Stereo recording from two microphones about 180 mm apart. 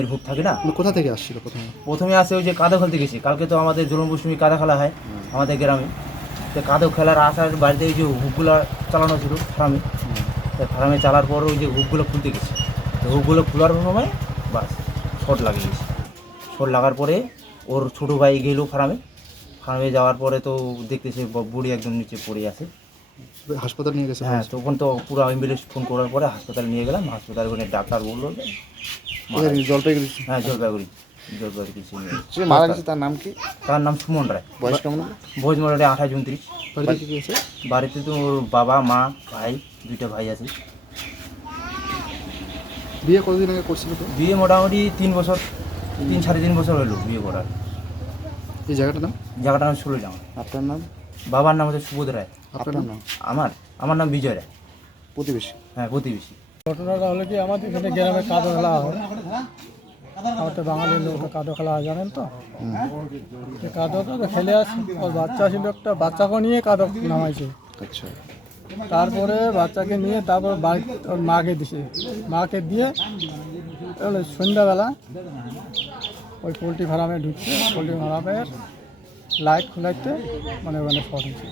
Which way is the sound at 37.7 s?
15° left (ahead or behind).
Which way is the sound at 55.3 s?
Centre (ahead or behind).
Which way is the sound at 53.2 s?
15° left (ahead or behind).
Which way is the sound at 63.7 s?
30° left (ahead or behind).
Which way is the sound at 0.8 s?
50° left (ahead or behind).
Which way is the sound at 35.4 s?
15° left (ahead or behind).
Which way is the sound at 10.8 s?
15° left (ahead or behind).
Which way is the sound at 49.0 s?
20° left (ahead or behind).